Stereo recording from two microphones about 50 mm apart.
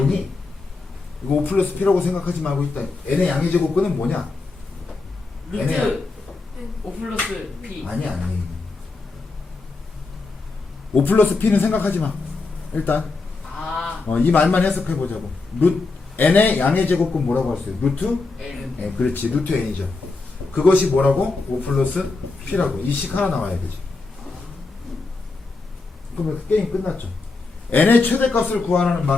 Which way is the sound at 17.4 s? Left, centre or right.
Centre.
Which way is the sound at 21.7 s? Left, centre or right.
Centre.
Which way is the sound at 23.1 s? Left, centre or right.
Left.